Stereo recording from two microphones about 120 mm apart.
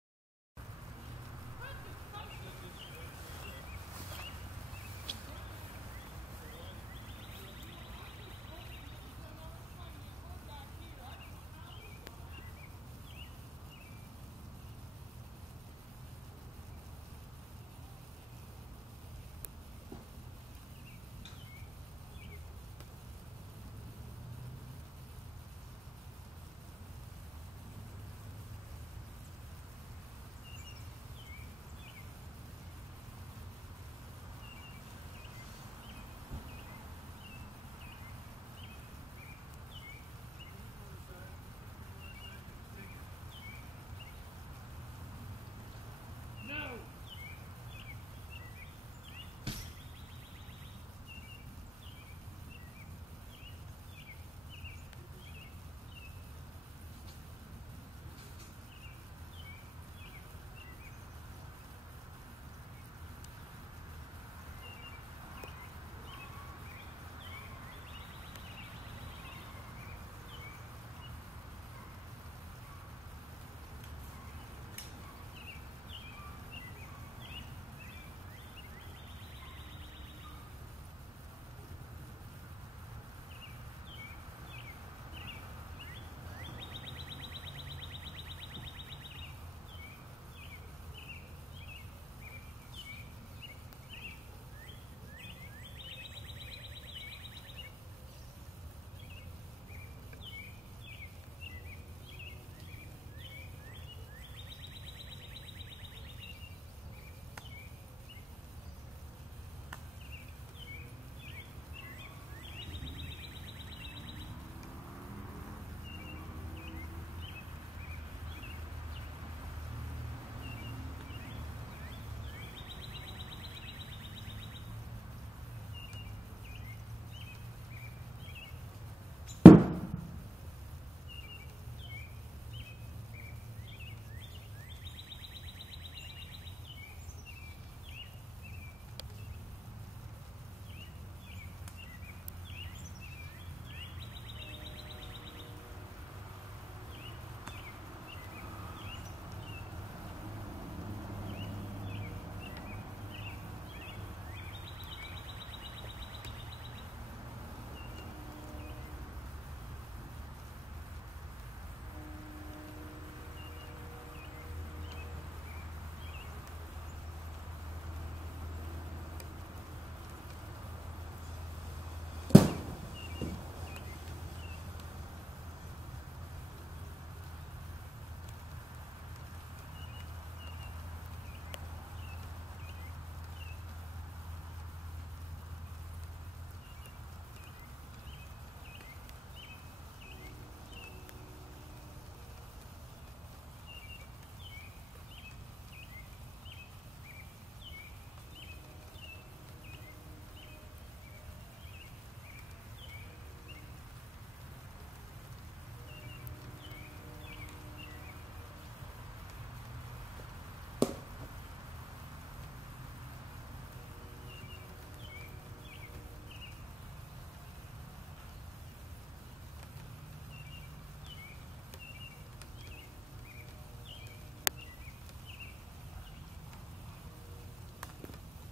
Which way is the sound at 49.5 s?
50° right (ahead or behind).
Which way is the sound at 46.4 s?
50° right (ahead or behind).